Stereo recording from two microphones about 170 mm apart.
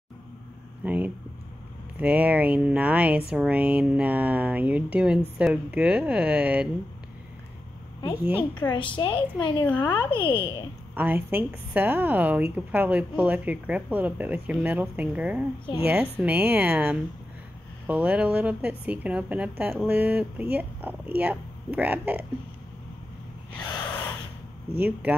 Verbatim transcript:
Right. Very nice, Raina. You're doing so good. I yeah. think crochet is my new hobby. I think so. You could probably pull up your grip a little bit with your middle finger. Yeah. Yes, ma'am. Pull it a little bit so you can open up that loop. Yeah. Oh, yep. Grab it. You got it.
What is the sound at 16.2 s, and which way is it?
A woman's voice, 10° right (ahead or behind).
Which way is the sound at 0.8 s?
10° right (ahead or behind).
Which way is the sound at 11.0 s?
10° right (ahead or behind).